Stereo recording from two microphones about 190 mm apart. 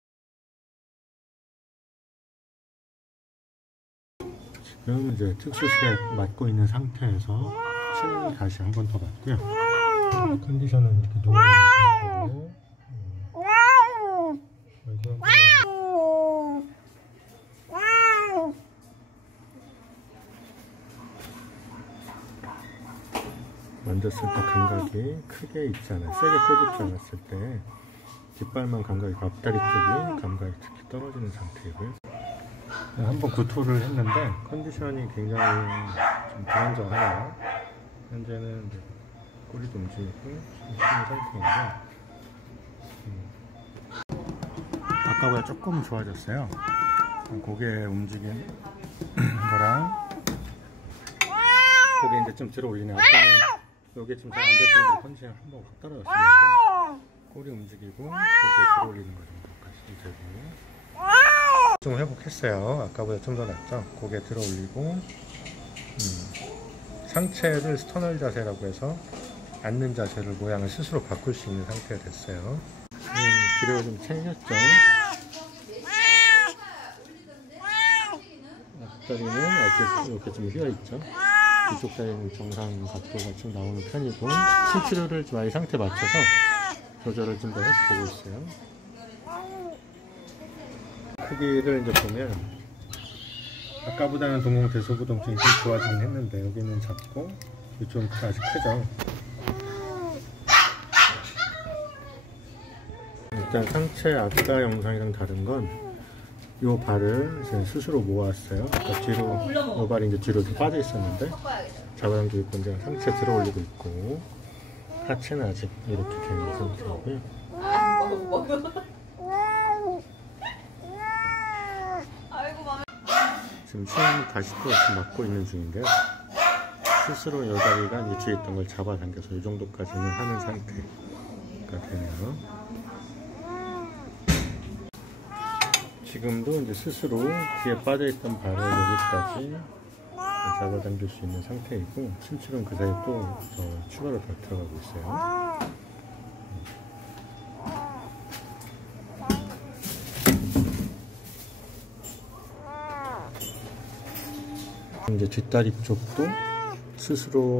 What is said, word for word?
지금 이제 특수시에 맞고 있는 상태에서 침이 다시 한 번 더 맞고요. 컨디션은 이렇게 누워있는 상태로 만졌을 때 감각이 크게 있잖아요. 세게 꼬집지 않았을 때 뒷발만 감각이, 앞다리 쪽이 감각이 특히 떨어지는 상태이고요. 네, 한번 구토를 했는데 컨디션이 굉장히 좀 불안정하네요. 현재는 이제 꼬리도 움직이고 쉬는 상태인데 음. 아까보다 조금 좋아졌어요. 고개 움직인 거랑 고개 이제 좀 들어 올리네요. 아까는 여기 지금 잘 안 됐던 컨디션이 한번 확 떨어졌었는데 꼬리 움직이고 고개 들어 올리는 거 정도까지 되고 좀 회복했어요. 아까보다 좀 더 낫죠. 고개 들어 올리고 음. 상체를 스터널 자세라고 해서 앉는 자세를 모양을 스스로 바꿀 수 있는 상태가 됐어요. 음, 기력을 좀 챙겼죠. 앞다리는 이렇게, 이렇게 좀 휘어있죠. 이쪽 다리는 정상 각도가 좀 나오는 편이고 신치료를 좀 아예 상태 맞춰서 조절을 좀 더 해서 보고 있어요. 크기를 이제 보면 아까보다는 동공대소부동증이 좀 좋아지긴 했는데 여기는 작고 이쪽은 아직 크죠. 일단 상체 아까 영상이랑 다른 건 이 발을 이제 스스로 모았어요. 그러니까 뒤로, 이 발이 이제 뒤로 좀 빠져 있었는데 잡아당기고 있고 이제 상체 들어 올리고 있고 하체는 아직 이렇게 돼 있는 상태이고요. 지금 춤 다시 또 맞고 있는 중인데요. 스스로 이 다리가 이제 뒤에 있던 걸 잡아당겨서 이 정도까지는 하는 상태가 되네요. 지금도 이제 스스로 뒤에 빠져있던 발을 여기까지 잡아당길 수 있는 상태이고 침출은 그 사이에 또 더 추가로 더 들어가고 있어요. 이제 뒷다리 쪽도 스스로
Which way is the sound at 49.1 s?
15° right (ahead or behind).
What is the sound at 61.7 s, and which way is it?
Speech, 5° right (ahead or behind).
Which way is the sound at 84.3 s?
5° left (ahead or behind).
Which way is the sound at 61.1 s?
10° left (ahead or behind).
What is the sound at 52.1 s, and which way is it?
Speech, 10° right (ahead or behind).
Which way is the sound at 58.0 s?
15° right (ahead or behind).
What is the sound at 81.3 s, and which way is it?
Cat, 5° left (ahead or behind).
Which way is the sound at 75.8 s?
10° left (ahead or behind).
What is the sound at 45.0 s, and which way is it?
Speech, 15° right (ahead or behind).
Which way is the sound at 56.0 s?
15° right (ahead or behind).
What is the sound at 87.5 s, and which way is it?
Speech, 15° left (ahead or behind).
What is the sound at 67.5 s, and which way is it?
Speech, centre (ahead or behind).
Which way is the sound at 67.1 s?
Centre (ahead or behind).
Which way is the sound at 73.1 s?
5° right (ahead or behind).